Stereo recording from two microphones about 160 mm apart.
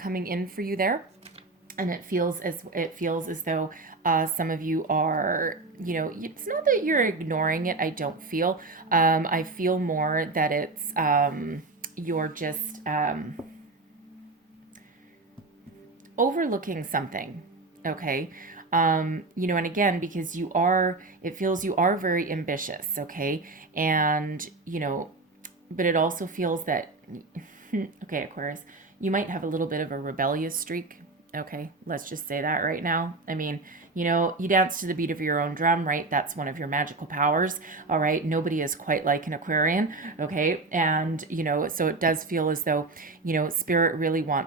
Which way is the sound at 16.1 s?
55° right (ahead or behind).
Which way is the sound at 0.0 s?
65° right (ahead or behind).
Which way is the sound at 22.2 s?
60° right (ahead or behind).